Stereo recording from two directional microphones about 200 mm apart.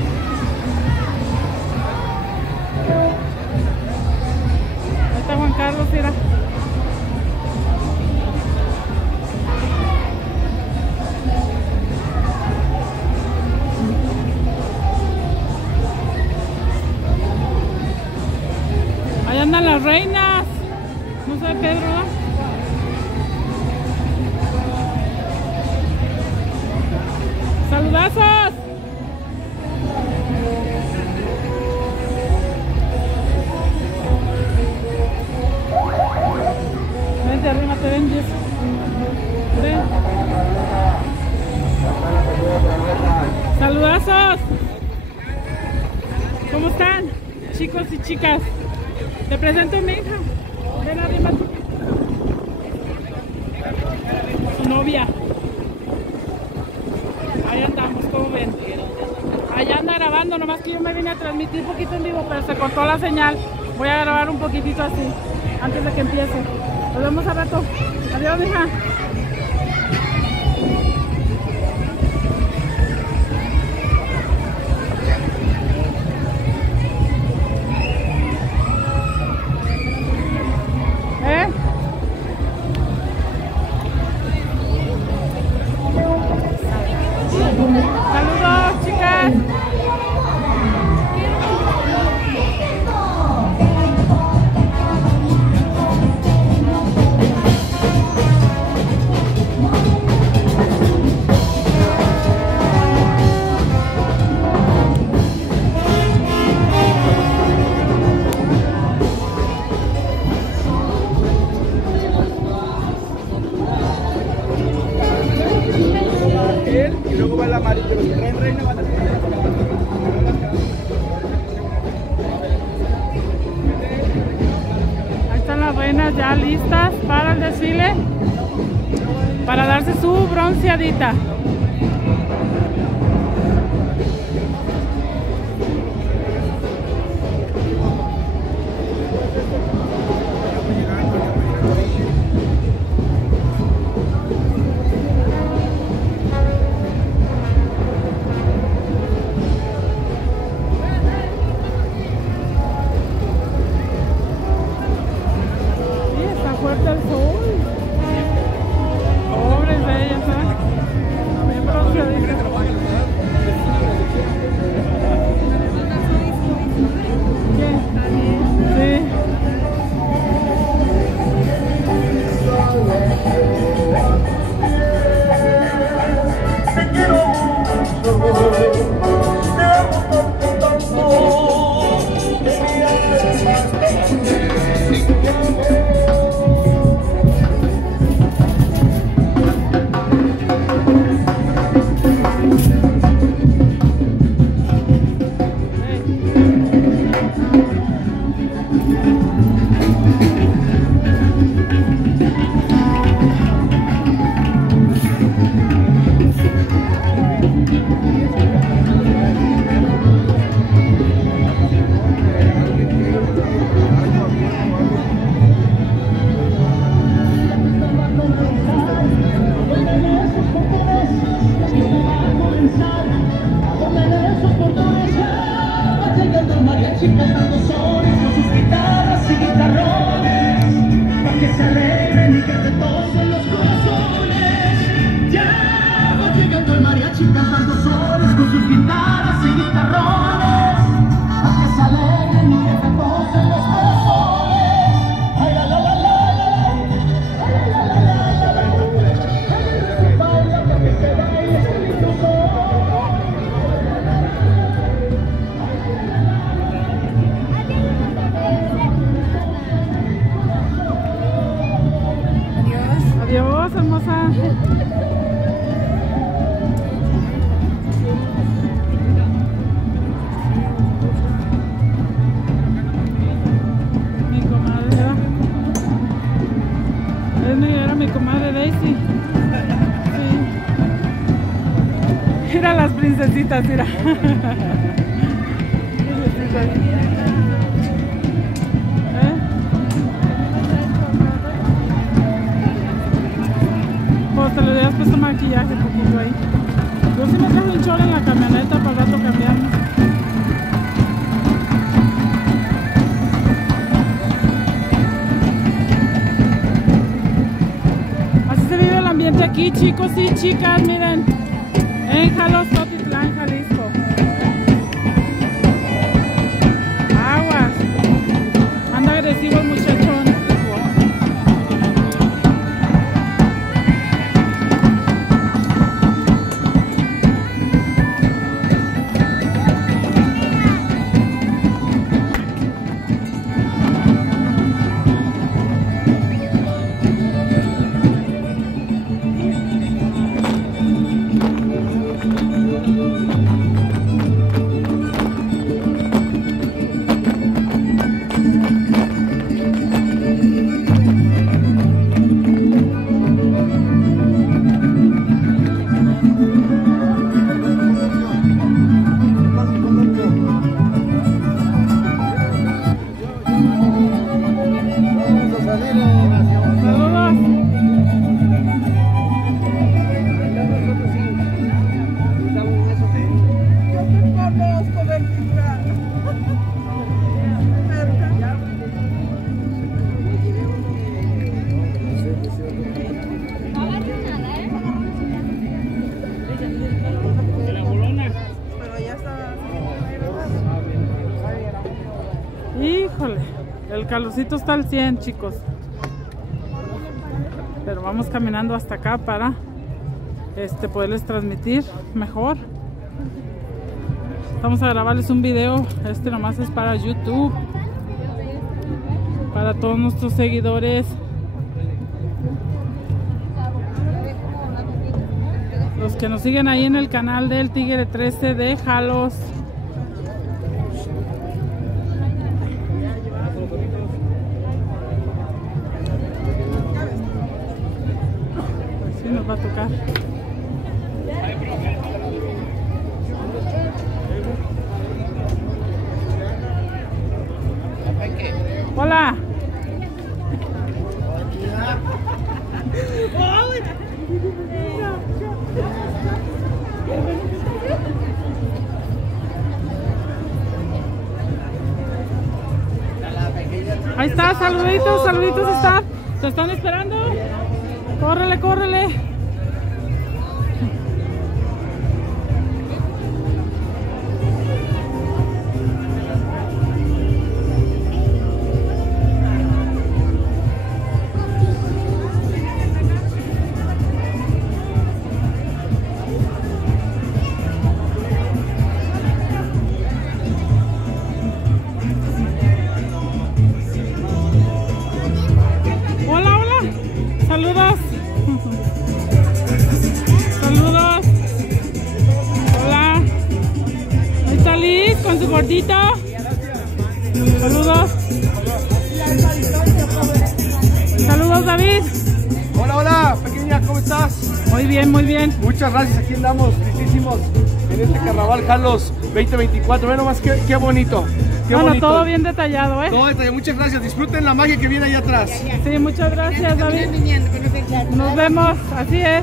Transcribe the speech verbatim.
Ahí está Juan Carlos, mira. Ahí andan las reinas. No sabe Pedro, ¿no? ¡Saludazos! Vente, arrímate, ven, Jess. Ven. ¡Saludazos! ¿Cómo están, chicos y chicas? Te presento a mi hija. Ven, arrímate. Su novia. Ahí andamos, como ven. Allá anda grabando, nomás que yo me vine a transmitir un poquito en vivo, pero se cortó la señal. Voy a grabar un poquitito así, antes de que empiece. Nos vemos al rato. Adiós, hija. ¿Eh? Saludos, chicas. Y luego va el amarillo, los que traen reina van a tener ahí están las reinas ya listas para el desfile, para darse su bronceadita. Fuerte el sol. Pobres de ellas, ¿eh? Bien bronceaditas. ¿Qué? Sí. Te quiero mucho, te amo tanto, tanto. Adiós. Adiós, hermosa. Mi comadre, ¿verdad? Era mi comadre Daisy. Sí. Mira las princesitas, mira. Te le habías puesto maquillaje un poquito ahí. Yo sí me traje un chorro en la camioneta para el rato cambiarnos. Así se vive el ambiente aquí, chicos y chicas, miren, en Jalostotitlán, Jalisco. Aguas. Anda agresivo el muchachón. Híjole, el calorcito está al cien, chicos. Pero vamos caminando hasta acá para este, poderles transmitir mejor. Vamos a grabarles un video. Este nomás es para YouTube, para todos nuestros seguidores, los que nos siguen ahí en el canal del Tigre trece de Jalos. Nos va a tocar. Hola. Ahí está, saluditos, saluditos están. ¿Te están esperando? Córrele, córrele. Hola, hola. Saludos. Saludos. Hola. Ahí está Liz con su gordito. Saludos. Saludos, David. Hola, hola, pequeña, ¿cómo estás? Muy bien, muy bien. Muchas gracias, aquí andamos, listísimos en este carnaval Jalos veinte veinticuatro. Ve nomás qué, qué bonito. Qué bueno, bonito. Todo bien detallado, ¿eh? Todo detallado, muchas gracias. Disfruten la magia que viene allá atrás. Sí, muchas gracias, David. Nos vemos, así es.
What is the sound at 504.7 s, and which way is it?
Speech, centre (ahead or behind).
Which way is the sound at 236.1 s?
30° left (ahead or behind).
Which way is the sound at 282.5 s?
5° left (ahead or behind).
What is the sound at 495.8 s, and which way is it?
Music, 30° left (ahead or behind).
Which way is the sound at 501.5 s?
10° left (ahead or behind).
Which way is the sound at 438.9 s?
5° left (ahead or behind).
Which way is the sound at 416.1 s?
20° left (ahead or behind).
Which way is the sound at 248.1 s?
40° right (ahead or behind).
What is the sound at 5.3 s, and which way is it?
Music, 5° left (ahead or behind).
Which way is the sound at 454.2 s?
5° left (ahead or behind).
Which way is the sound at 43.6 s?
30° left (ahead or behind).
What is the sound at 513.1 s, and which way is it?
A man's voice, 55° left (ahead or behind).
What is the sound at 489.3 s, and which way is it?
Music, 60° right (ahead or behind).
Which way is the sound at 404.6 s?
25° left (ahead or behind).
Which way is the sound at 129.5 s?
5° left (ahead or behind).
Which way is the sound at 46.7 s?
45° left (ahead or behind).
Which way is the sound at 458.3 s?
20° left (ahead or behind).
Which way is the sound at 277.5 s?
25° left (ahead or behind).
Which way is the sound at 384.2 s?
45° right (ahead or behind).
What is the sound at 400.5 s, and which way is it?
Speech, 15° left (ahead or behind).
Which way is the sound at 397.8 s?
15° left (ahead or behind).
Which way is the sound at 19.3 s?
25° left (ahead or behind).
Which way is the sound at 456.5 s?
30° left (ahead or behind).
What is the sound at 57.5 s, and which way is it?
Vehicle, 35° left (ahead or behind).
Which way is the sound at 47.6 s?
40° left (ahead or behind).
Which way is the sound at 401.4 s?
15° left (ahead or behind).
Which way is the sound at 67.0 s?
15° right (ahead or behind).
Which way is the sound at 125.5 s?
5° left (ahead or behind).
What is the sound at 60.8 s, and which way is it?
Speech, 15° left (ahead or behind).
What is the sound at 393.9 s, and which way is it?
Speech, 10° left (ahead or behind).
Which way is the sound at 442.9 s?
55° left (ahead or behind).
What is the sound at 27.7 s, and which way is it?
Music, 30° left (ahead or behind).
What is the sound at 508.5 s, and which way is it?
Speech, centre (ahead or behind).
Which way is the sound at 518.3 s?
5° left (ahead or behind).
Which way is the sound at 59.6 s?
40° left (ahead or behind).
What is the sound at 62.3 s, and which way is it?
Speech, centre (ahead or behind).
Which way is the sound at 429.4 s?
20° left (ahead or behind).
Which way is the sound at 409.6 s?
25° left (ahead or behind).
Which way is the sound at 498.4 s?
55° right (ahead or behind).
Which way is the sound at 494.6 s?
30° left (ahead or behind).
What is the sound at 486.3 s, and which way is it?
Music, 35° left (ahead or behind).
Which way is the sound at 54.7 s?
35° left (ahead or behind).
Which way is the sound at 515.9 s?
15° left (ahead or behind).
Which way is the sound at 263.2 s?
10° left (ahead or behind).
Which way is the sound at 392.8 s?
15° left (ahead or behind).